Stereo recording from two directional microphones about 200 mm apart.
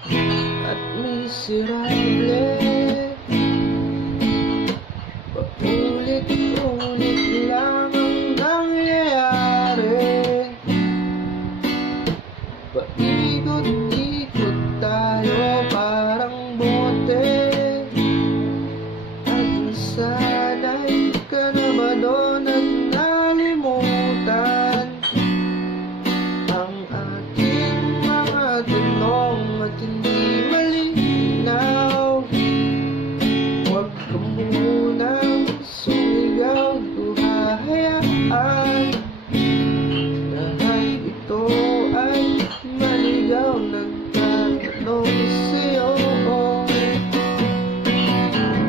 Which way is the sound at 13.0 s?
40° left (ahead or behind).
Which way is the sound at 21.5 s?
40° left (ahead or behind).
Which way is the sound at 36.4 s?
25° left (ahead or behind).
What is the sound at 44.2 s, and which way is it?
Music, 40° left (ahead or behind).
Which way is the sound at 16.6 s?
35° left (ahead or behind).